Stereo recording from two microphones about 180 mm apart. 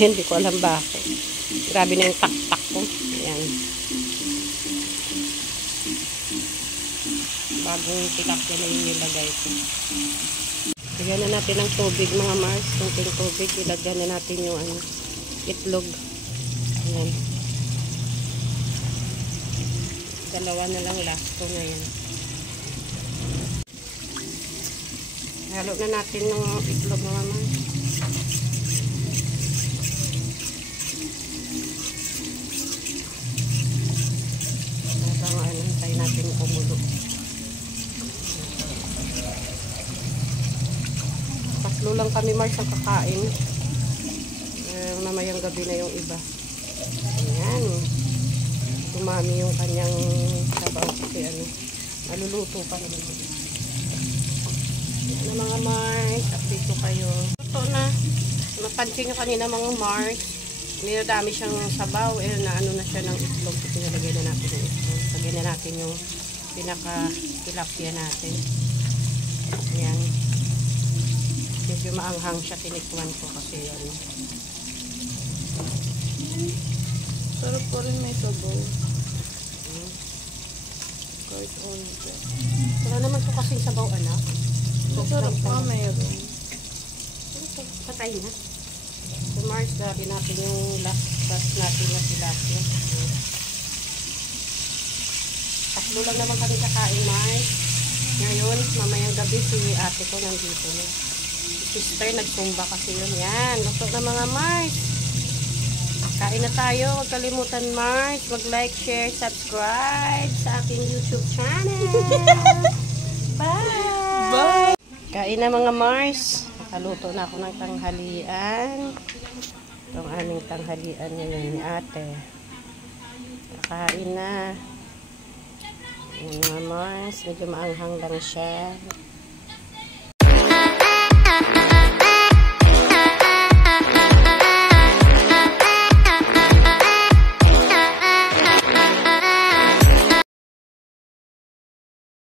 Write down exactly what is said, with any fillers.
Hindi ko alam bakit. Grabe na yung tak-tak ko. Ayan. Bagong tilapia na yung nilagay ko. Lagyan na natin ng tubig mga Mars. Kunting tubig. Ilagyan na natin yung ano, itlog. Ayan. Dalawa na lang last ko na yan. Halo na natin yung itlog mga Mars. Hintay natin kumulo. Paslo lang kami Mars ang kakain. Eh, namayang gabi na yung iba. Ayan. Tumami yung kanyang sabaw kasi ano, maluluto pa naman. Ayan na mga Mars. Update ko kayo. Ito na. Napansin nyo kanina mga Mars. May dami siyang sabaw. Eh, na ano na siya ng itlog. Pinalagay na natin yung itlog. Lagyan na natin yung pinaka-tilapia natin. Ayan. Medyo maanghang siya. Tinikwan ko kasi ano. Sarap po rin may sabaw. Hmm. Kahit onte. Wala naman po kasing sabaw anak. Sarap pa mayroon. Patay na. So Mars, lagyan natin yung last, last natin na tilapia. Hmm. Tatlo lang naman kami kakain, Mars. Ngayon, mamayang gabi si ate ko nandito na. Sister, nagsumba kasi yun. Yan, luto na mga Mars. Kain na tayo. Huwag kalimutan, Mars. Mag-like, share, subscribe sa aking YouTube channel. Bye! Bye! Kain na mga Mars. Nakaluto na ako ng tanghalian. Itong aming tanghalian ngayon ni ate. Kain na. Ayan mga Mars, medyo maanghang lang siya.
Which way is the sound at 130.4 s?
Centre (ahead or behind).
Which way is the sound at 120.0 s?
5° right (ahead or behind).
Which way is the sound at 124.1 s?
15° right (ahead or behind).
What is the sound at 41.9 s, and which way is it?
Speech, 20° right (ahead or behind).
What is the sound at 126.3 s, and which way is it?
Speech, 15° right (ahead or behind).